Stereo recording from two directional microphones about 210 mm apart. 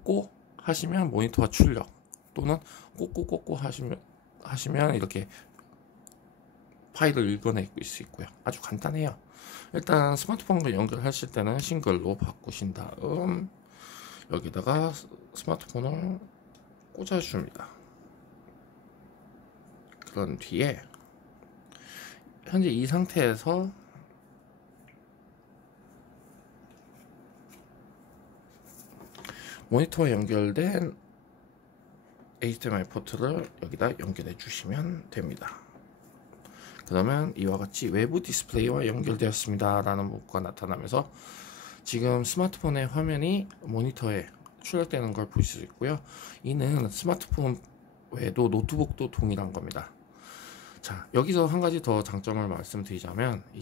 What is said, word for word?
꼬 하시면 모니터가 출력, 또는 꼬꼬꼬꼬 하시면 하시면 이렇게 파일을 읽어낼 수 있고요. 아주 간단해요. 일단 스마트폰과 연결하실 때는 싱글로 바꾸신 다음 여기다가 스마트폰을 꽂아줍니다. 그런 뒤에 현재 이 상태에서 모니터와 연결된 에이치디엠아이 포트를 여기다 연결해 주시면 됩니다. 그러면 이와 같이 외부 디스플레이와 연결되었습니다 라는 문구가 나타나면서 지금 스마트폰의 화면이 모니터에 출력되는 걸 보실 수 있고요. 이는 스마트폰 외에도 노트북도 동일한 겁니다. 자, 여기서 한 가지 더 장점을 말씀드리자면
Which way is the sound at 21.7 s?
40° left (ahead or behind).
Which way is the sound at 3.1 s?
40° left (ahead or behind).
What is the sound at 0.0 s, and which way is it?
Speech, 40° left (ahead or behind).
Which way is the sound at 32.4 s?
55° left (ahead or behind).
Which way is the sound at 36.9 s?
60° left (ahead or behind).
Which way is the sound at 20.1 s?
60° left (ahead or behind).